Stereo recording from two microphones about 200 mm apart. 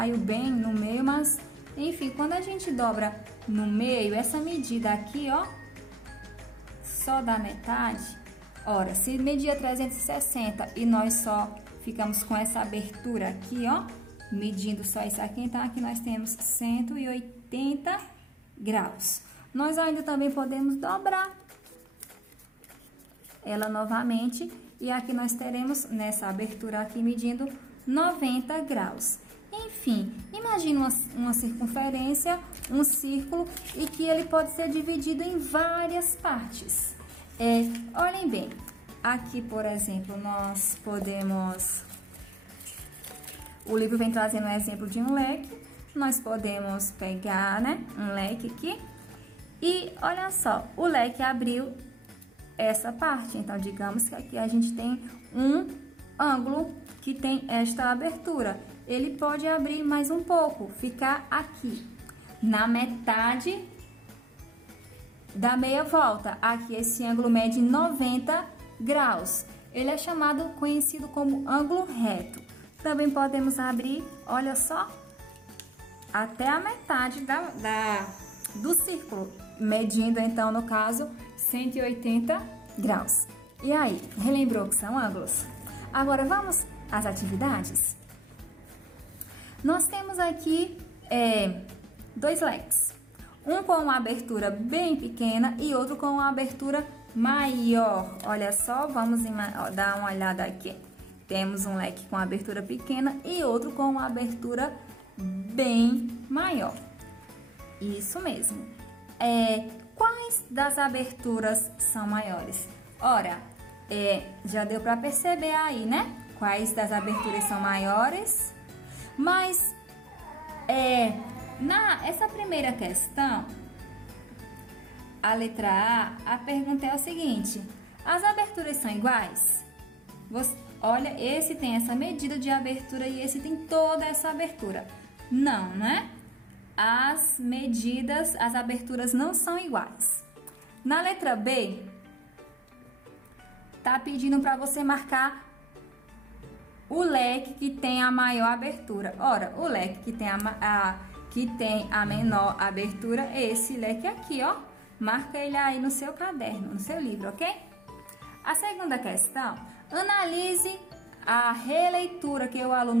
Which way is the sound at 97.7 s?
15° left (ahead or behind).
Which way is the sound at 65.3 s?
20° left (ahead or behind).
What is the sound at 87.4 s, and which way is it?
A woman's voice, 20° left (ahead or behind).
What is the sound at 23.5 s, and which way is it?
A woman's voice, 15° left (ahead or behind).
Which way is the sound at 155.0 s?
20° left (ahead or behind).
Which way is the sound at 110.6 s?
15° left (ahead or behind).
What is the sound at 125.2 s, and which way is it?
A woman's voice, 30° left (ahead or behind).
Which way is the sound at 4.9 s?
30° left (ahead or behind).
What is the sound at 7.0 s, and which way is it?
A woman's voice, 30° left (ahead or behind).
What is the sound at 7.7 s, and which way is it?
A woman's voice, 20° left (ahead or behind).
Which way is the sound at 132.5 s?
35° left (ahead or behind).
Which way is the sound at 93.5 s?
15° left (ahead or behind).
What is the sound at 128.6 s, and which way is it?
A woman's voice, 25° left (ahead or behind).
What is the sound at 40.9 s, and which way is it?
A woman's voice, 20° left (ahead or behind).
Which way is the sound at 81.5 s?
50° left (ahead or behind).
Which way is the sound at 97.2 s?
30° left (ahead or behind).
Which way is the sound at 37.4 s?
20° left (ahead or behind).